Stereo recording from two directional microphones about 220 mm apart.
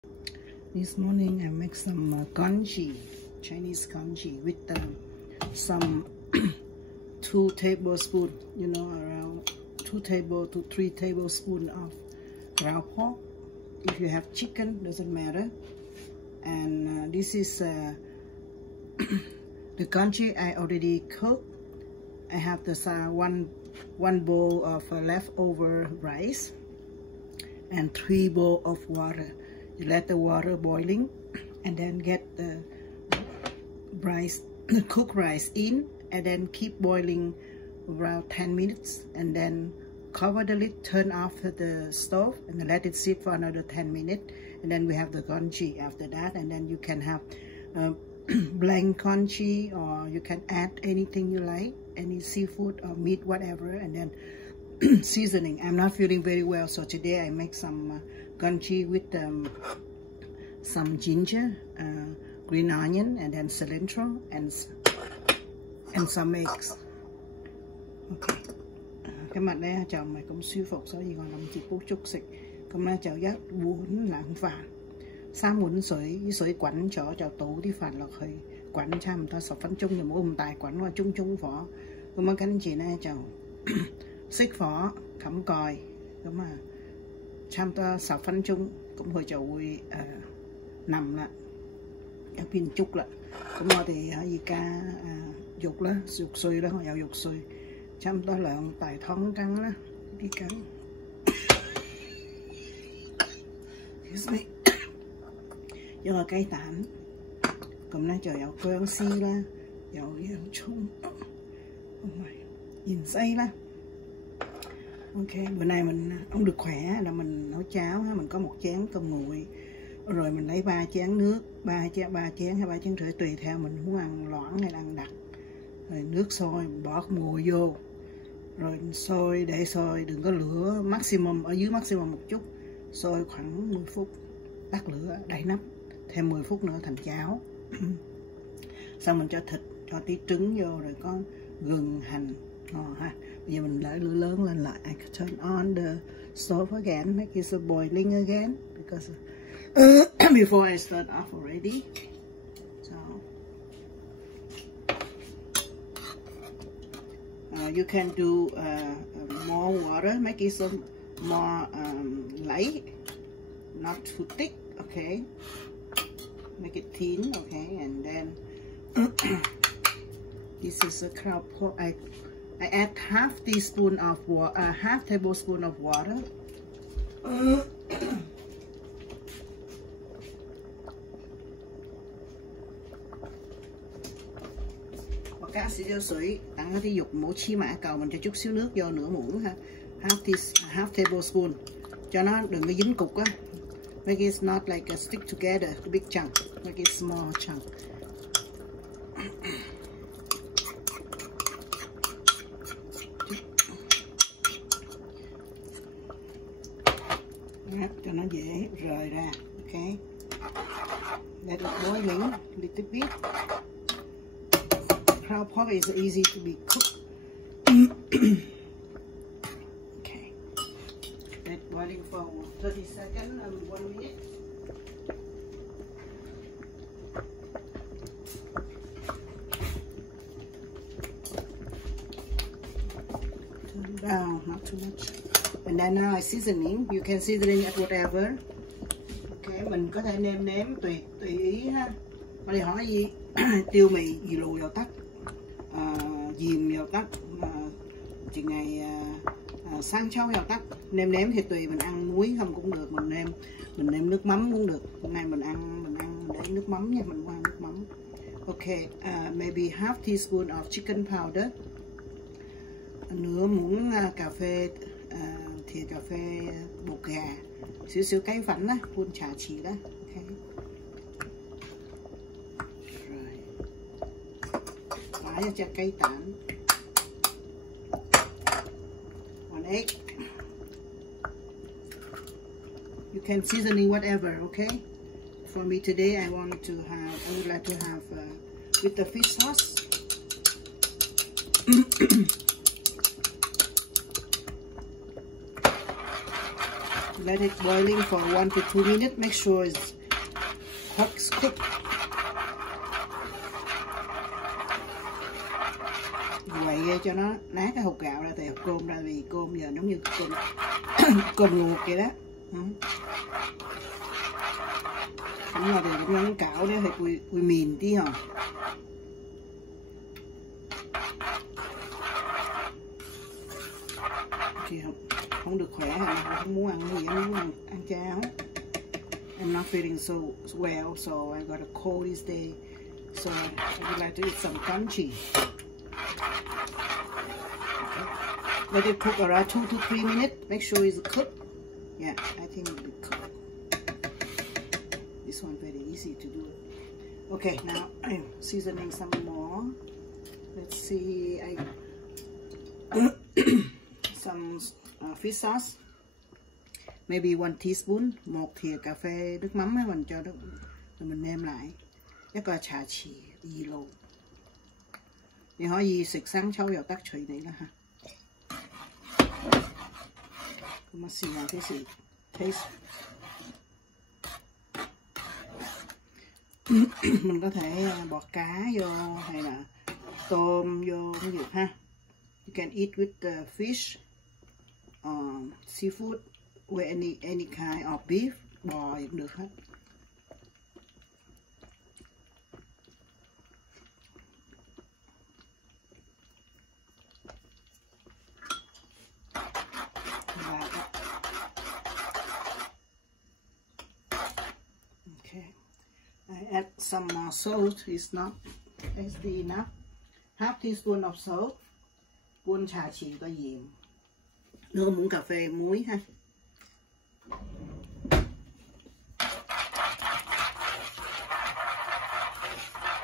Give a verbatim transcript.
This morning I make some uh, congee, Chinese congee with uh, some two tablespoons, you know, around two table to three tablespoons of ground pork. If you have chicken, doesn't matter. And uh, this is uh, the congee I already cooked. I have this uh, one one bowl of uh, leftover rice and three bowl of water. You let the water boiling and then get the rice, the cooked rice in, and then keep boiling around ten minutes, and then cover the lid, turn off the stove, and then let it sit for another ten minutes, and then we have the congee after that. And then you can have uh, blank congee, or you can add anything you like, any seafood or meat, whatever, and then seasoning. I'm not feeling very well, so today I make some uh, congee with um, some ginger, uh, green onion, and then cilantro, and and some eggs. Okay. Cái mặt này chồng mày cũng suy phục,所以我諗住煲粥食。咁咧就一碗冷飯，三碗水，啲水滾咗就倒啲飯落去，滾差唔多十分鐘，就冇咁大滾喎，中中火。咁啊跟住咧就熄火冚蓋，咁啊差唔多十分鐘，咁佢就會誒腍啦，就變粥啦。咁我哋可以加誒肉啦，肉碎啦，我有肉碎。差唔多兩大湯羹啦，啲羹。Excuse me， 一個雞蛋，咁咧就有薑絲啦，有洋葱，同埋芫茜啦. Ok, bữa nay mình không được khỏe là mình nấu cháo ha, mình có một chén tôm nguội, rồi mình lấy ba chén nước, ba chén ba chén hay ba chén rưỡi tùy theo mình muốn ăn loãng hay ăn đặc. Rồi nước sôi bỏ nguội vô. Rồi sôi, để sôi, đừng có lửa maximum, ở dưới maximum một chút, sôi khoảng mười phút, tắt lửa, đậy nắp, thêm mười phút nữa thành cháo. Xong mình cho thịt, cho tí trứng vô, rồi có gừng, hành, ngò ha. Bây giờ mình để lửa lớn lên lại. I turn on the stove again, make it boiling again, because uh, before I start off already. So Uh, you can do uh, more water, make it some more um, light, not too thick, okay? Make it thin, okay? And then this is a ground pork. I I add half teaspoon of water, uh, half tablespoon of water. Cá xí vô sủi, tặng cái dục mũ chi mã cầu mình cho chút xíu nước vô nửa muỗng ha, half this half tablespoon, cho nó đừng có dính cục á, make it not like a stick together, a big chunk, make it small chunk. Đó, cho nó dễ rời ra, okay. Let it boiling a little bit. Ground pork is easy to be cooked. Okay. Let boiling for thirty seconds and one minute. Turn down, not too much. And then now I seasoning. You can seasoning at whatever. Okay, mình có thể nêm nếm tùy tùy ý ha. Ở đây hỏi gì? Tiêu mì gì lùi vào tắt, à, diềm vào tắt, à, chừng ngày à, à, sáng cháu vào tắt. Nêm nếm thì tùy mình ăn muối không cũng được, mình nêm mình nêm nước mắm cũng được. Hôm nay mình ăn mình ăn để nước mắm nha, mình qua nước mắm. Okay, uh, maybe half teaspoon of chicken powder. Nửa muỗng uh, cà phê, uh, thìa cà phê bột gà, xíu xíu cái phấn đó, phun chả chỉ đó. Okay. Right. Cho cây tản. One egg. You can seasoning whatever, okay? For me today, I want to have. I would like to have uh, with the fish sauce. Let it boiling for one to two minutes. Make sure it's cooked. Quậy cho nó nát cái hột gạo ra thì hột cơm ra, vì cơm giờ giống như cơm cơm luộc vậy đó. Cũng là thì cũng ngắn cạo đấy, thì quỳ quỳ mìn tí hả? Thì không không được khỏe, không muốn ăn gì, không muốn ăn, ăn cháo. I'm not feeling so well, so I got a cold this day, so I would like to eat some crunchy. Let it cook around two to three minutes. Make sure it's cooked. Yeah, I think it'll be cooked. This one very easy to do. Okay, now I'm seasoning some more. Let's see. I some uh, fish sauce. Maybe one teaspoon. Một thìa cà phê nước mắm mình cho đó, rồi mình nêm lại. Chắc là chả chỉ gì luôn. Thì hỏi gì食生抽又得隨你啦嚇。咁啊試下幾時 taste。Mình có thể bỏ cá vô hay là tôm vô cũng được ha. You can eat with the fish, um, seafood, or any any kind of beef, bò cũng được hết. I add some more salt. It's not tasty enough. Half teaspoon of salt. Buôn trà chỉ có diềm. Nửa muỗng cà phê muối ha.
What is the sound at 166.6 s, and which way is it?
Speech, 45° left (ahead or behind).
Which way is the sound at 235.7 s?
40° left (ahead or behind).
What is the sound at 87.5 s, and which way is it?
Speech, 45° left (ahead or behind).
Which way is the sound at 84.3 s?
45° left (ahead or behind).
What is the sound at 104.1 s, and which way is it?
Throat clearing, 45° left (ahead or behind).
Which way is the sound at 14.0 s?
45° left (ahead or behind).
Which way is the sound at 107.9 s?
45° left (ahead or behind).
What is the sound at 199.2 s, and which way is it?
Speech, 45° left (ahead or behind).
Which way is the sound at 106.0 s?
45° left (ahead or behind).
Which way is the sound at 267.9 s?
40° left (ahead or behind).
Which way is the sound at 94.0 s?
45° left (ahead or behind).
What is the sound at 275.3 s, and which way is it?
Speech, 45° left (ahead or behind).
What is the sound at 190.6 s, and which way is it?
Speech, 40° left (ahead or behind).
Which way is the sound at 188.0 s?
40° left (ahead or behind).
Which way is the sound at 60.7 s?
45° left (ahead or behind).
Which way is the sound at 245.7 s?
40° left (ahead or behind).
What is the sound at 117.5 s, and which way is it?
Speech, 45° left (ahead or behind).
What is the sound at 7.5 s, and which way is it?
Speech, 45° left (ahead or behind).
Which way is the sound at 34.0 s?
45° left (ahead or behind).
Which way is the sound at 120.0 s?
45° left (ahead or behind).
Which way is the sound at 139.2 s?
45° left (ahead or behind).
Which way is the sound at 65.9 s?
45° left (ahead or behind).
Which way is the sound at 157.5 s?
40° left (ahead or behind).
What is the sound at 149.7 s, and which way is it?
Speech, 45° left (ahead or behind).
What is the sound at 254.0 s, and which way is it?
Speech, 40° left (ahead or behind).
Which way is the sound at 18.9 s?
45° left (ahead or behind).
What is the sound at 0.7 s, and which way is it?
Speech, 45° left (ahead or behind).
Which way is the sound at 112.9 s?
45° left (ahead or behind).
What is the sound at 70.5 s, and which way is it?
Speech, 45° left (ahead or behind).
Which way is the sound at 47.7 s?
45° left (ahead or behind).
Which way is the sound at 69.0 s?
45° left (ahead or behind).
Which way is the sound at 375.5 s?
15° left (ahead or behind).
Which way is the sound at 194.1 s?
40° left (ahead or behind).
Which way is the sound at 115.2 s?
45° left (ahead or behind).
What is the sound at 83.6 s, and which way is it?
Throat clearing, 45° left (ahead or behind).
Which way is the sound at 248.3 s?
40° left (ahead or behind).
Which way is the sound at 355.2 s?
45° left (ahead or behind).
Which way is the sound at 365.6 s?
45° left (ahead or behind).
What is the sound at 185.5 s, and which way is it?
Speech, 40° left (ahead or behind).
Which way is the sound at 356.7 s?
45° left (ahead or behind).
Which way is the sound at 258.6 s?
45° left (ahead or behind).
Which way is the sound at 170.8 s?
50° left (ahead or behind).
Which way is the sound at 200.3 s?
15° left (ahead or behind).